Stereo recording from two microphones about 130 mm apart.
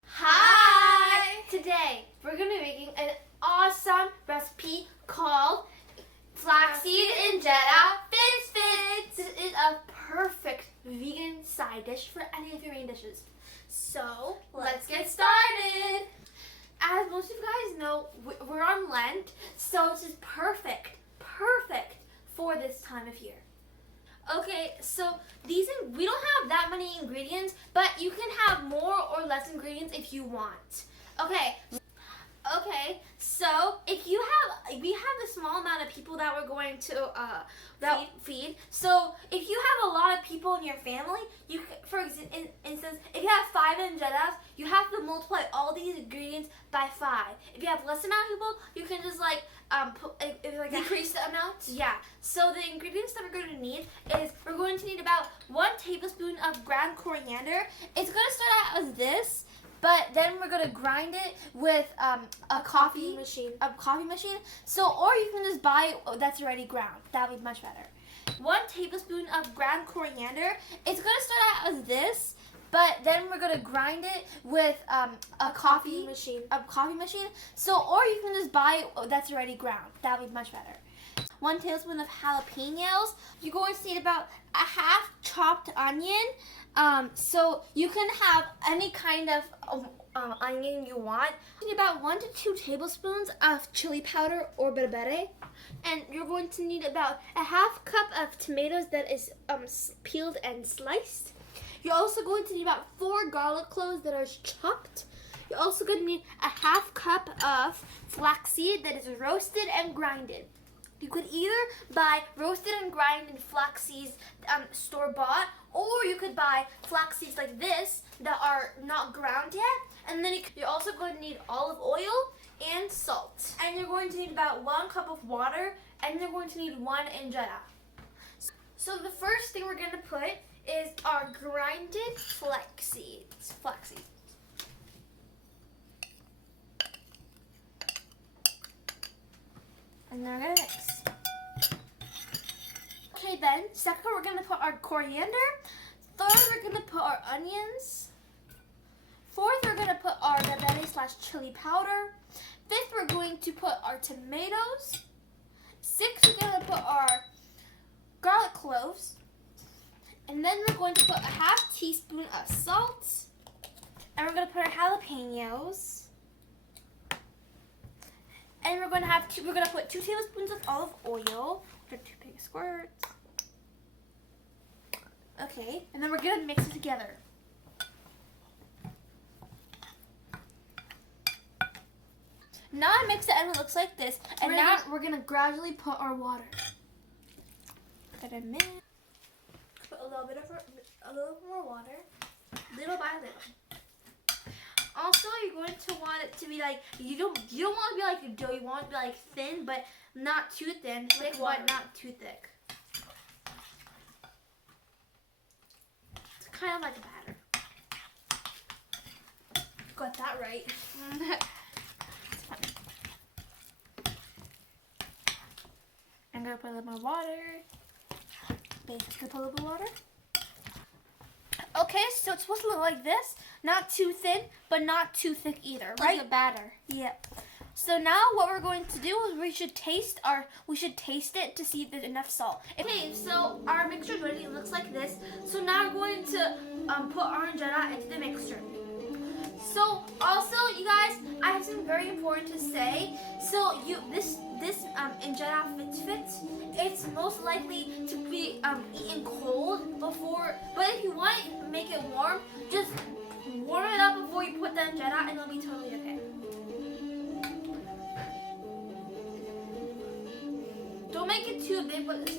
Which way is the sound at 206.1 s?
5° right (ahead or behind).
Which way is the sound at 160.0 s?
30° left (ahead or behind).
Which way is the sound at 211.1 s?
10° right (ahead or behind).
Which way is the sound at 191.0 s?
15° left (ahead or behind).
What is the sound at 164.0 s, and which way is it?
A woman's voice, 15° right (ahead or behind).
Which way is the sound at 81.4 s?
25° right (ahead or behind).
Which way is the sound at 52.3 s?
5° right (ahead or behind).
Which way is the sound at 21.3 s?
15° right (ahead or behind).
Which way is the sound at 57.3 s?
25° right (ahead or behind).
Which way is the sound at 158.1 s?
25° left (ahead or behind).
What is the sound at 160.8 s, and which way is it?
Speech, 35° left (ahead or behind).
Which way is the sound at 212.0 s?
20° right (ahead or behind).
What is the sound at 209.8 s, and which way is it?
Dishes, 10° right (ahead or behind).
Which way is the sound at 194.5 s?
5° right (ahead or behind).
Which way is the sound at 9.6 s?
15° right (ahead or behind).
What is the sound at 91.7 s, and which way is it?
A woman's voice, 40° right (ahead or behind).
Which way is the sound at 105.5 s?
20° right (ahead or behind).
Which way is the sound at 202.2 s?
5° right (ahead or behind).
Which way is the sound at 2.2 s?
10° right (ahead or behind).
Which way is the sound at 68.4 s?
Centre (ahead or behind).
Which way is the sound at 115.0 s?
15° left (ahead or behind).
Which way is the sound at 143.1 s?
25° left (ahead or behind).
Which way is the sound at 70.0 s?
20° right (ahead or behind).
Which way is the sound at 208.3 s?
5° right (ahead or behind).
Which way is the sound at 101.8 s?
25° right (ahead or behind).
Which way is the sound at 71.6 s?
35° right (ahead or behind).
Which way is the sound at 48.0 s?
5° right (ahead or behind).